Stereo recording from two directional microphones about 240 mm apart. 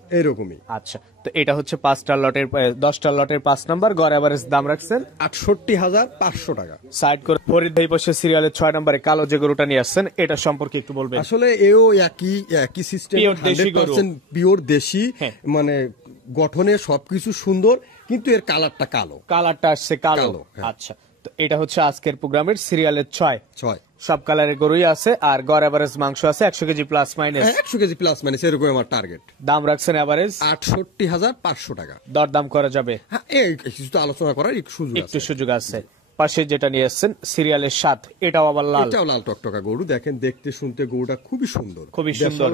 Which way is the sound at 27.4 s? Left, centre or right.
Left.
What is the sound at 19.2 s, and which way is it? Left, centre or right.
Speech, right.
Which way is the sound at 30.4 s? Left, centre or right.
Left.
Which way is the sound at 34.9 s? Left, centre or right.
Right.